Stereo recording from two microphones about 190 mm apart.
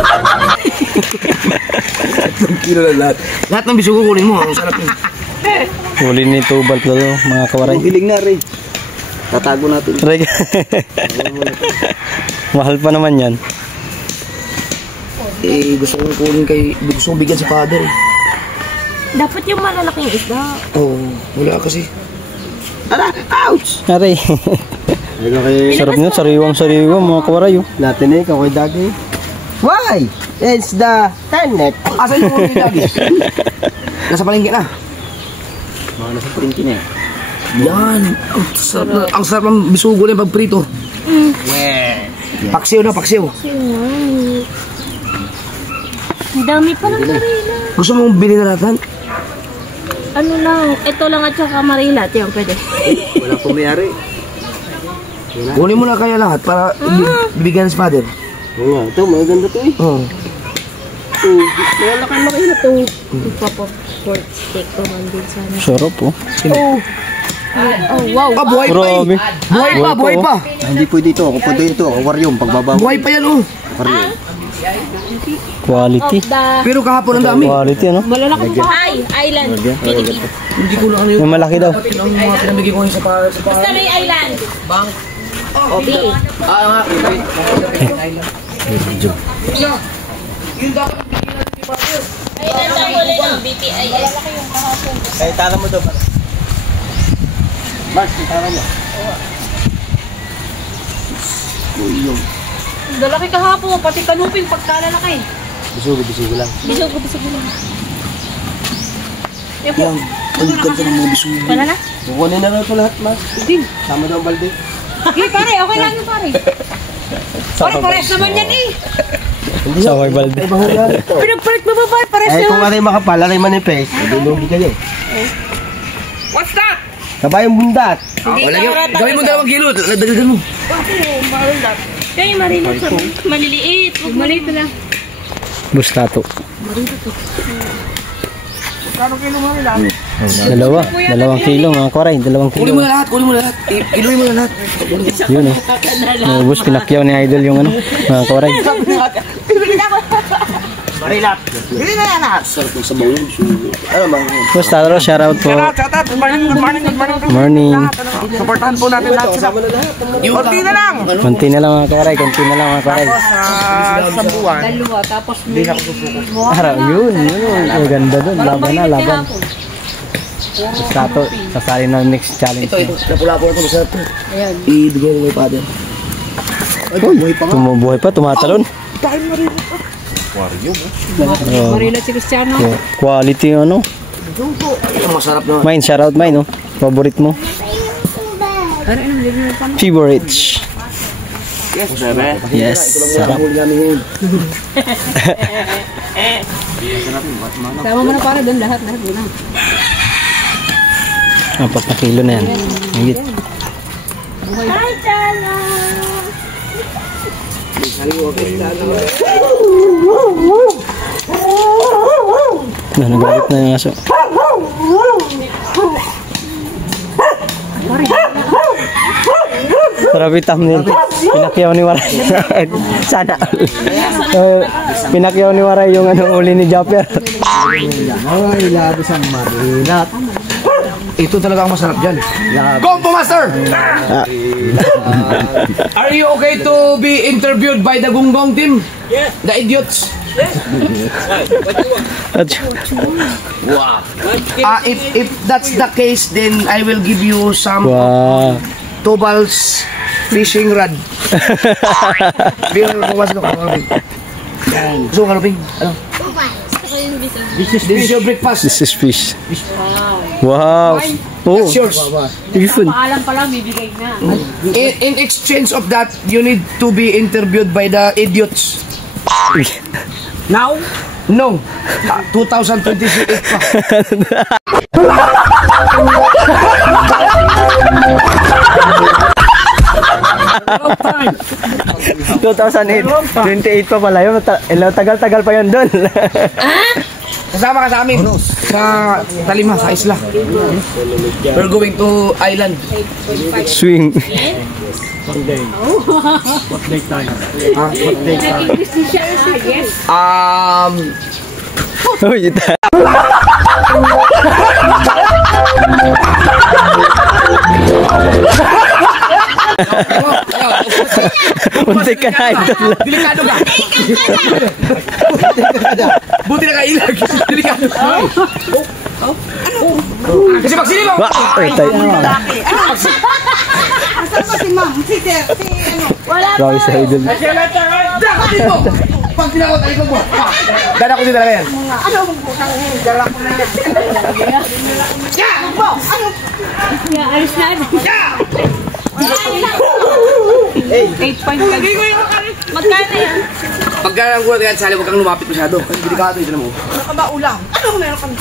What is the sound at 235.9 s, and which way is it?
A man's voice, 40° right (ahead or behind).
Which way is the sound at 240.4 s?
5° left (ahead or behind).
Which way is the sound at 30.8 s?
5° right (ahead or behind).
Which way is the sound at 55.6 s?
30° left (ahead or behind).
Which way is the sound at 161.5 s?
20° right (ahead or behind).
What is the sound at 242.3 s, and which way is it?
Speech, centre (ahead or behind).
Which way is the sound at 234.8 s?
Centre (ahead or behind).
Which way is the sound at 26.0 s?
10° right (ahead or behind).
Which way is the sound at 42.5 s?
10° right (ahead or behind).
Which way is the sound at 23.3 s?
5° right (ahead or behind).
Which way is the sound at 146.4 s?
10° right (ahead or behind).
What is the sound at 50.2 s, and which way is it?
Speech, 10° left (ahead or behind).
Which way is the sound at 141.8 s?
10° left (ahead or behind).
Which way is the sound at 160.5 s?
10° right (ahead or behind).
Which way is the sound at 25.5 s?
10° left (ahead or behind).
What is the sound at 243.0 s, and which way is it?
Speech, 10° left (ahead or behind).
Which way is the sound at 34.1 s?
20° left (ahead or behind).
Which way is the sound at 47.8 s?
20° left (ahead or behind).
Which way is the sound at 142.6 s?
35° right (ahead or behind).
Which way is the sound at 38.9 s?
Centre (ahead or behind).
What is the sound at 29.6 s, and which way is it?
Speech, 10° right (ahead or behind).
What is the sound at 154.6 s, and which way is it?
Speech, centre (ahead or behind).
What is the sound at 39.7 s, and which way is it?
Speech, 20° right (ahead or behind).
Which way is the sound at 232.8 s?
Centre (ahead or behind).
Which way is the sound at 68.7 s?
Centre (ahead or behind).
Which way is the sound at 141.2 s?
Centre (ahead or behind).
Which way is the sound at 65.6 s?
Centre (ahead or behind).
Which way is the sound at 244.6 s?
10° left (ahead or behind).